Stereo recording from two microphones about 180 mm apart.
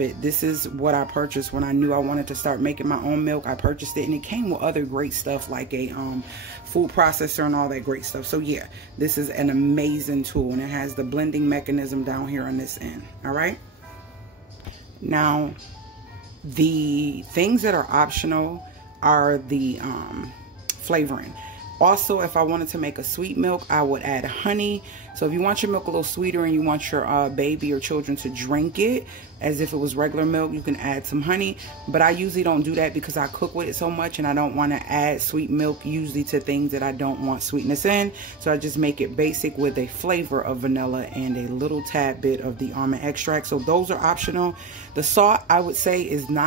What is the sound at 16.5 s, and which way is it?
Speech, 55° right (ahead or behind).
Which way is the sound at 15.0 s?
45° right (ahead or behind).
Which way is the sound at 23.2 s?
50° right (ahead or behind).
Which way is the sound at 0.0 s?
50° right (ahead or behind).